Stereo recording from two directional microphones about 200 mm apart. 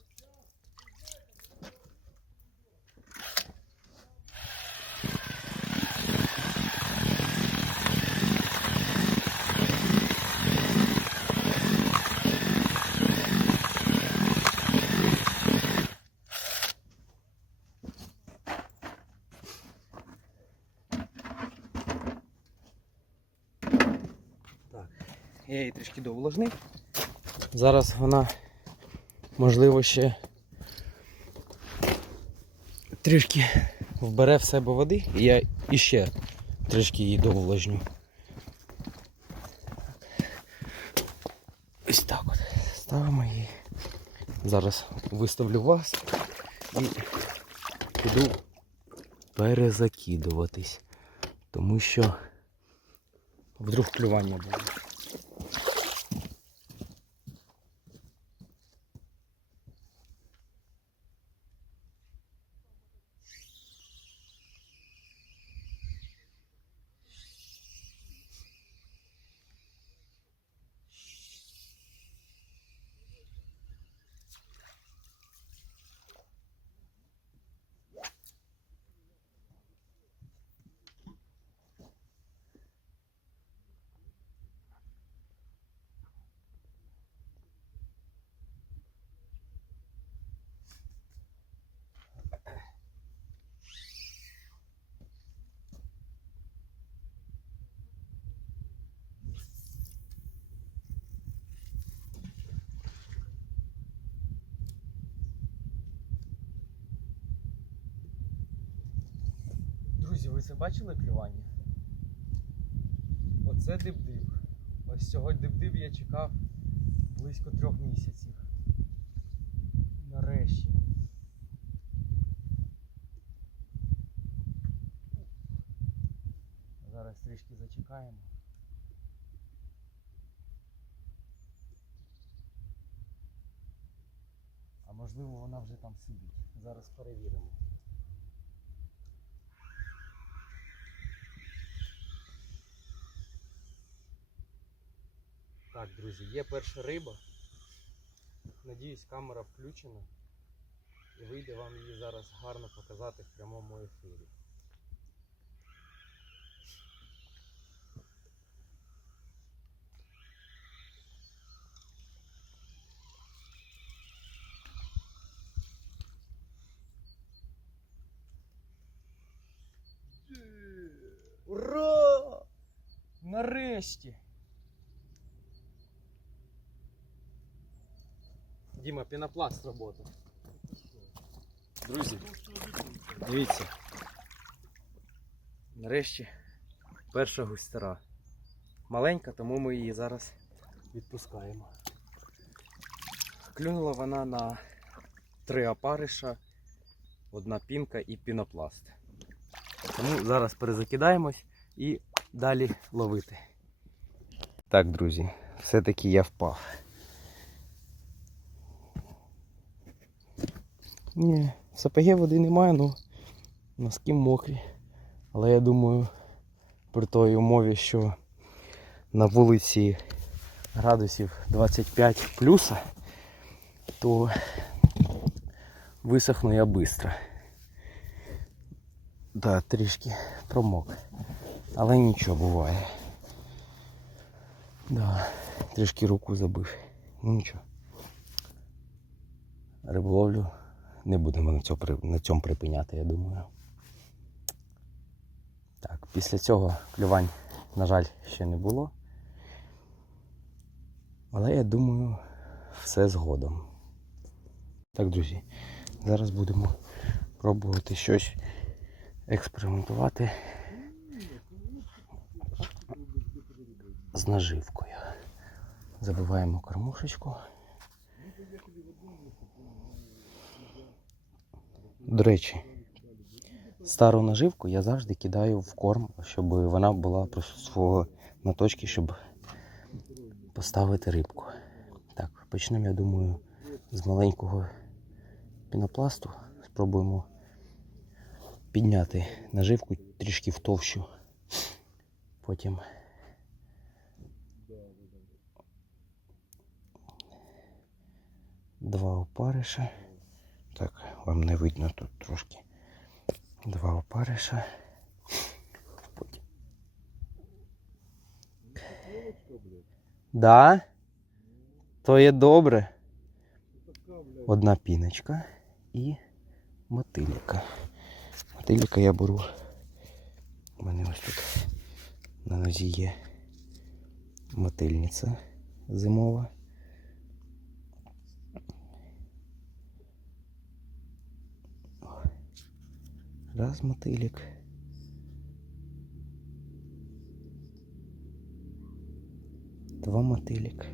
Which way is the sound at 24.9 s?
10° left (ahead or behind).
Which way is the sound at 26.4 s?
5° right (ahead or behind).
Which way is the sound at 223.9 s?
5° right (ahead or behind).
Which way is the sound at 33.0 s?
45° right (ahead or behind).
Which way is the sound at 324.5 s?
15° right (ahead or behind).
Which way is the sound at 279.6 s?
5° right (ahead or behind).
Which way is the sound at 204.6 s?
10° right (ahead or behind).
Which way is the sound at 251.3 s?
15° right (ahead or behind).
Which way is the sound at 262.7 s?
5° right (ahead or behind).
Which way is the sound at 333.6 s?
15° right (ahead or behind).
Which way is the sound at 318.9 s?
25° right (ahead or behind).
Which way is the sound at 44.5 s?
20° right (ahead or behind).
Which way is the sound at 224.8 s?
25° left (ahead or behind).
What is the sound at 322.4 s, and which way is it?
Speech, 5° right (ahead or behind).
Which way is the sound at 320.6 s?
5° right (ahead or behind).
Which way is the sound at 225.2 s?
10° right (ahead or behind).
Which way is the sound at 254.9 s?
5° right (ahead or behind).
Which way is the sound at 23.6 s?
Centre (ahead or behind).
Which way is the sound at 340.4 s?
10° right (ahead or behind).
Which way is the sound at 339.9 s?
15° right (ahead or behind).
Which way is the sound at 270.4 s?
10° right (ahead or behind).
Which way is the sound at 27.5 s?
25° right (ahead or behind).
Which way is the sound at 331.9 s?
15° right (ahead or behind).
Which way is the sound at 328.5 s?
15° right (ahead or behind).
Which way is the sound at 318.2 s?
15° right (ahead or behind).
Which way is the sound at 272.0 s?
5° right (ahead or behind).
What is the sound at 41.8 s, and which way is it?
Whispering, 35° right (ahead or behind).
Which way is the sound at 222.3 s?
15° right (ahead or behind).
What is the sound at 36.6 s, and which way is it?
Speech, 35° right (ahead or behind).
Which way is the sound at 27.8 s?
10° right (ahead or behind).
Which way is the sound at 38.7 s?
5° left (ahead or behind).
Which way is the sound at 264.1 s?
5° right (ahead or behind).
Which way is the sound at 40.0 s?
40° right (ahead or behind).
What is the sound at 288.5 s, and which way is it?
Speech, centre (ahead or behind).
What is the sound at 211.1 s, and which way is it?
Speech, 10° right (ahead or behind).